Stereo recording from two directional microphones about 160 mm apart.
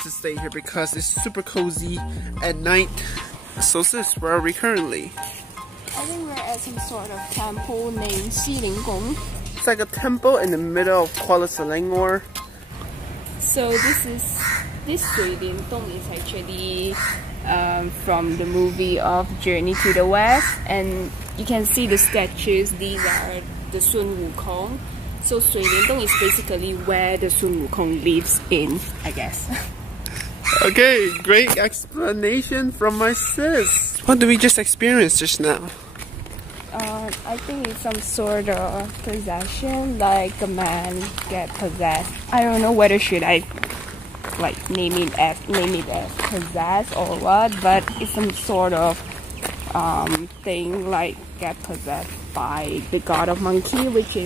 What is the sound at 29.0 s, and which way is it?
Speech, centre (ahead or behind).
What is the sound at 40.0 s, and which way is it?
Speech, 15° left (ahead or behind).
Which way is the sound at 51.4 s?
Centre (ahead or behind).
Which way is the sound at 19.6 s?
5° left (ahead or behind).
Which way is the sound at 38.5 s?
10° left (ahead or behind).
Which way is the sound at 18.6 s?
20° right (ahead or behind).